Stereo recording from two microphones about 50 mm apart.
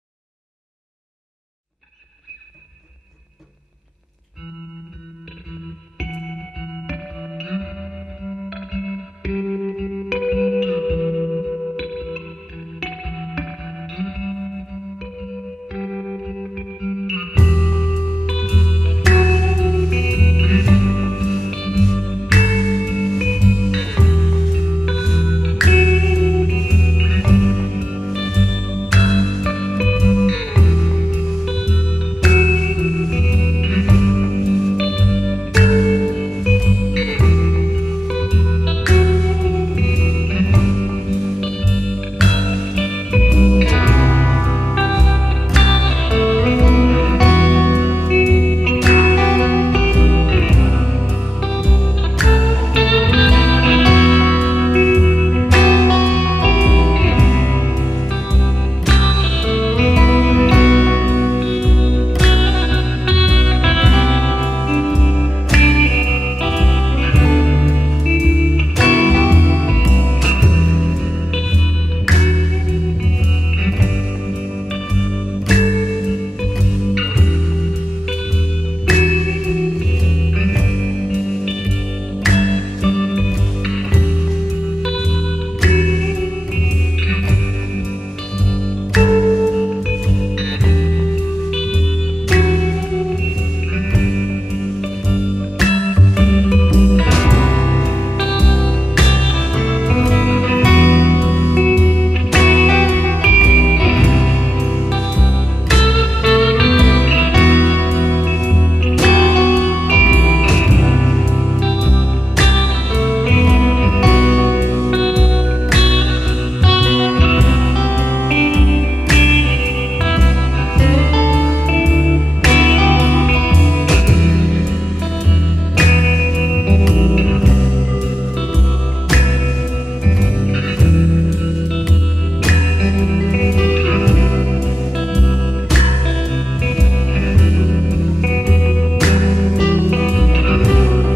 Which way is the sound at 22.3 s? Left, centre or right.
Centre.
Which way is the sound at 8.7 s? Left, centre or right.
Centre.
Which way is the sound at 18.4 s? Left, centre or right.
Centre.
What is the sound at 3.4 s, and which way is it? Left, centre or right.
Music, centre.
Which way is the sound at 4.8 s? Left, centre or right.
Centre.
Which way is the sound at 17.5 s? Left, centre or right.
Left.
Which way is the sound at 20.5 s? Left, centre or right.
Centre.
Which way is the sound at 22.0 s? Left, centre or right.
Centre.